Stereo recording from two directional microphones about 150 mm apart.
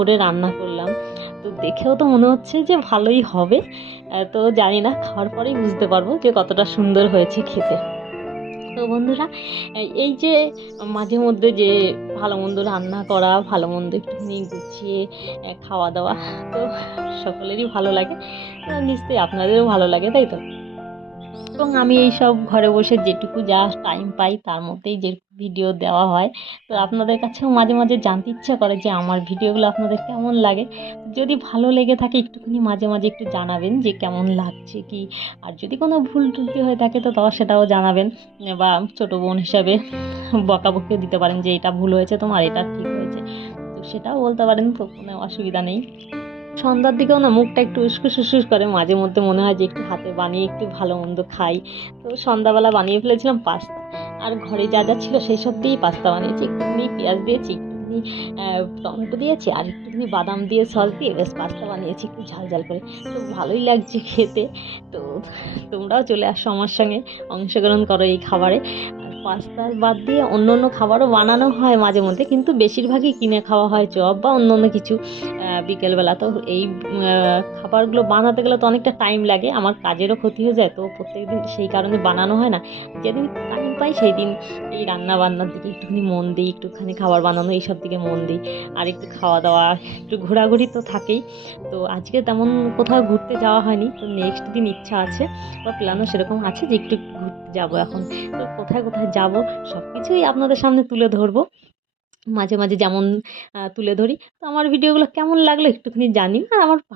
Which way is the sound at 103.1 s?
60° right (ahead or behind).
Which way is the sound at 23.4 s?
45° right (ahead or behind).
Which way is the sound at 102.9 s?
40° right (ahead or behind).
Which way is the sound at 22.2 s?
65° right (ahead or behind).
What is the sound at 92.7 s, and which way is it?
A woman's voice, 65° right (ahead or behind).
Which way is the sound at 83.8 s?
55° right (ahead or behind).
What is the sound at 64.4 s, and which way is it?
A woman's voice, 45° right (ahead or behind).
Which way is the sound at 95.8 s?
65° right (ahead or behind).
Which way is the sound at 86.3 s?
50° right (ahead or behind).